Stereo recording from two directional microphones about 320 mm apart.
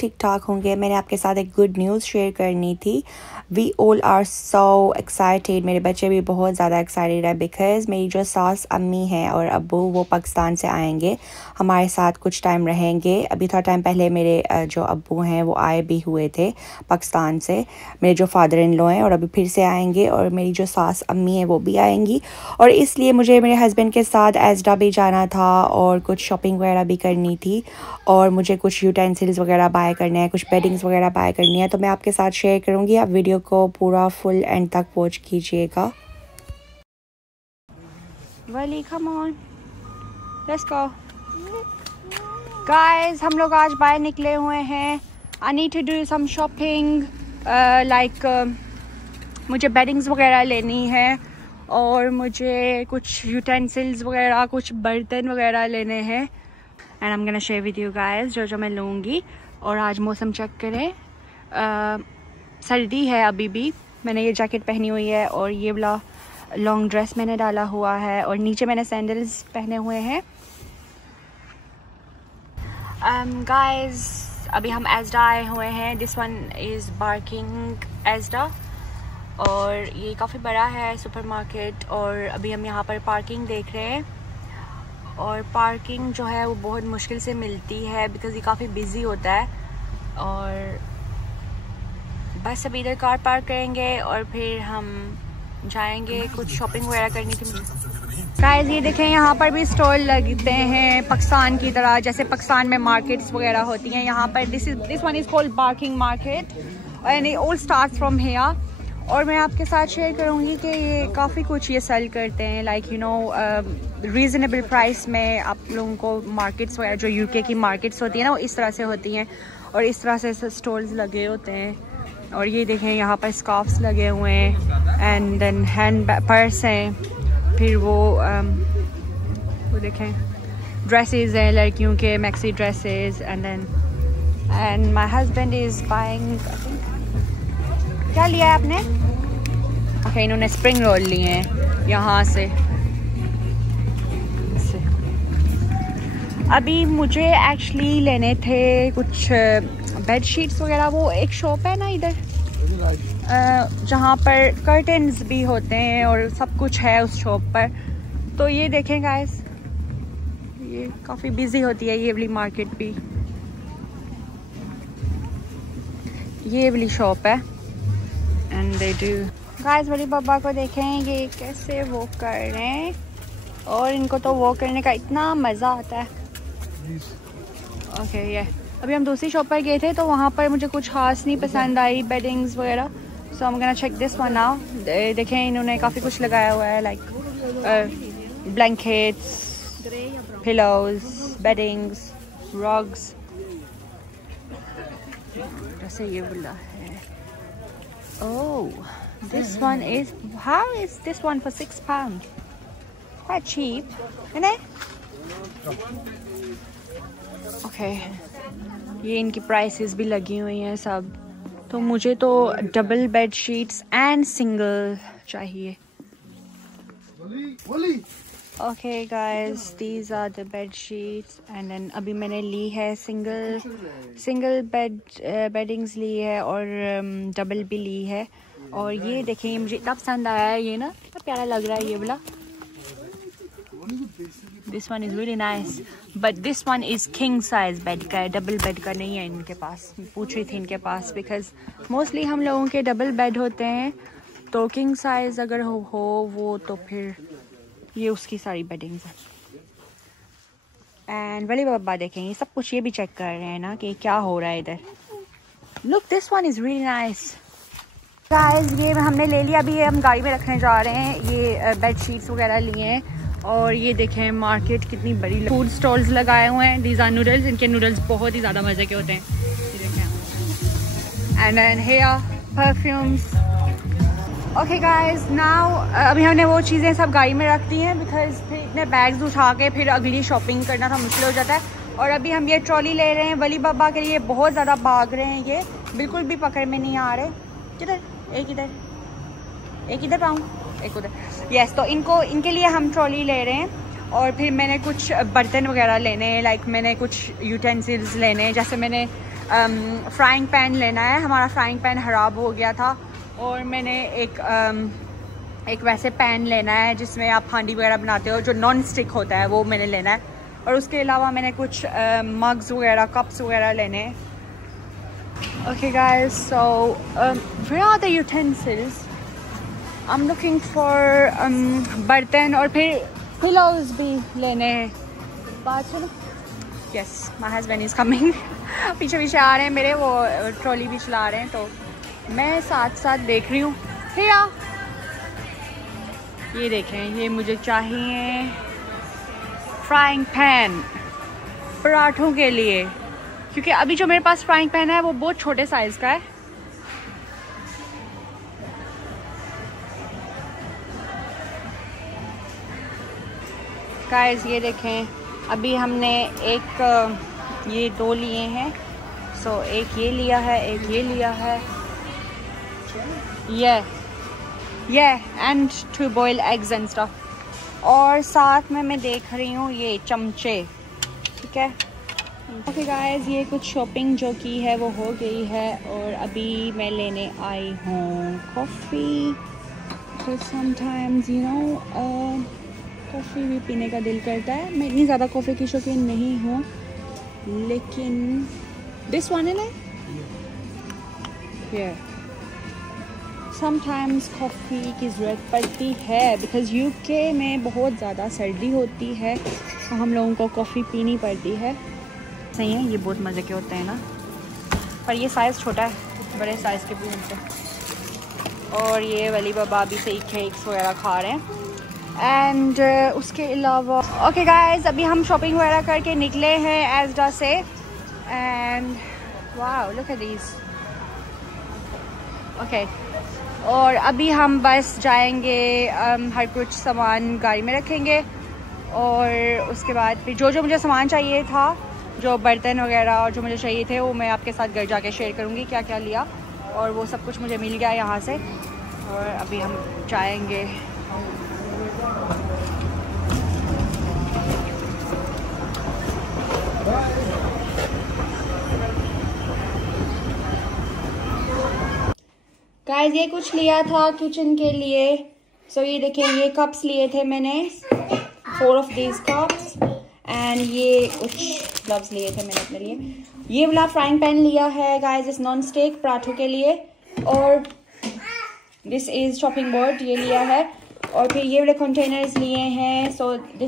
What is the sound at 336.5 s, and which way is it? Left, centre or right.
Speech, centre.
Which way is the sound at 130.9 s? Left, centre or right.
Centre.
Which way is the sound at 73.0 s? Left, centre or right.
Centre.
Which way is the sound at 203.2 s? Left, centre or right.
Centre.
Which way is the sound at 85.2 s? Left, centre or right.
Centre.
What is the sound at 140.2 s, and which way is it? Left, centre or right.
A woman's voice, centre.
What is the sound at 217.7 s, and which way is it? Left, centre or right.
Speech, right.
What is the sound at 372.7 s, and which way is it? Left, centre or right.
Speech, centre.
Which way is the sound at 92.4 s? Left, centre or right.
Centre.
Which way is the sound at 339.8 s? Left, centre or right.
Centre.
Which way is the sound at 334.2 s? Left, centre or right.
Centre.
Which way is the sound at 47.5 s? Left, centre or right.
Centre.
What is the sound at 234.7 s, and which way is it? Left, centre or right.
Speech, centre.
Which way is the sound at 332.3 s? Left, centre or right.
Centre.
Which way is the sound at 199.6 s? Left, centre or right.
Centre.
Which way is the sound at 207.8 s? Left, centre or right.
Centre.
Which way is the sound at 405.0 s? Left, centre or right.
Centre.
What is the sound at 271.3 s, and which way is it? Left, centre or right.
Speech, centre.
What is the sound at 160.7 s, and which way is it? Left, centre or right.
Speech, centre.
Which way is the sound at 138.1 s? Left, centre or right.
Centre.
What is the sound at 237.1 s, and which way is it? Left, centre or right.
Speech, centre.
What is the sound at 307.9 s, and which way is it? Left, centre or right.
A woman's voice, centre.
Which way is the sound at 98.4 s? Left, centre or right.
Centre.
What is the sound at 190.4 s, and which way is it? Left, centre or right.
A woman's voice, centre.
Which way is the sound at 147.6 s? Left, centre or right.
Left.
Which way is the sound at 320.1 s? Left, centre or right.
Centre.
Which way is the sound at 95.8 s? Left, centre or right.
Centre.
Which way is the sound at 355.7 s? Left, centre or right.
Centre.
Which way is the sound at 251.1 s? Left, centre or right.
Centre.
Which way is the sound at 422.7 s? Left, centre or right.
Centre.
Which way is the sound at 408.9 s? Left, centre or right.
Centre.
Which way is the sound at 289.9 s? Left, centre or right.
Centre.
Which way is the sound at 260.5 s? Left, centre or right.
Centre.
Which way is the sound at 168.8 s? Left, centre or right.
Centre.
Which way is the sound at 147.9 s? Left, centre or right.
Centre.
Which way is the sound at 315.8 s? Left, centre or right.
Centre.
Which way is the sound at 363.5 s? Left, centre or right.
Centre.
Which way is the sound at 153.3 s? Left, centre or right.
Centre.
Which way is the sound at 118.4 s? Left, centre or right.
Centre.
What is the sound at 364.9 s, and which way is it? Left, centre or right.
Speech, centre.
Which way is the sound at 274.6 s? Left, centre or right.
Centre.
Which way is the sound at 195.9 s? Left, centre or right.
Left.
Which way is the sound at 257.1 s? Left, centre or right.
Left.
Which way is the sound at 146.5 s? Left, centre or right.
Centre.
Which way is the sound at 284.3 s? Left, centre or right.
Centre.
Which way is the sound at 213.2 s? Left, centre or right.
Centre.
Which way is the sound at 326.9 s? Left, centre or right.
Centre.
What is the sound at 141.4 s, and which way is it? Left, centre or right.
Vehicle, centre.